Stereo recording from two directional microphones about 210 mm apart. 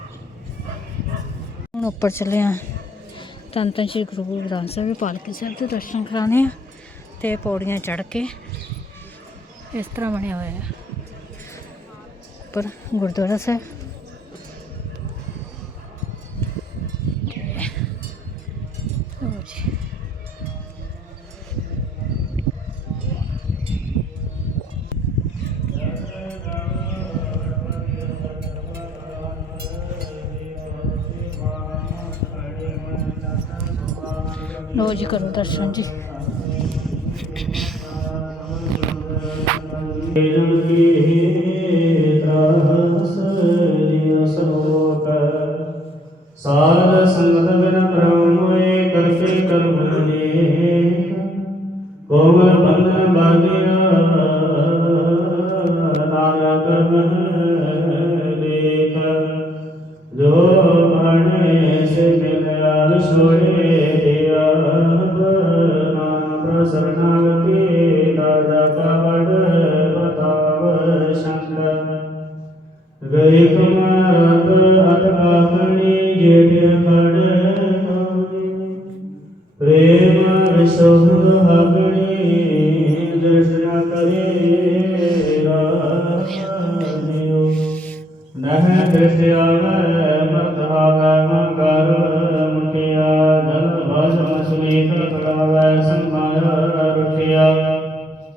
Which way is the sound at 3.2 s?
25° left (ahead or behind).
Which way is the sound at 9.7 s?
10° right (ahead or behind).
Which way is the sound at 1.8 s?
15° left (ahead or behind).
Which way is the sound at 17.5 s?
5° left (ahead or behind).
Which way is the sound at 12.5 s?
10° left (ahead or behind).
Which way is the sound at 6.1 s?
15° left (ahead or behind).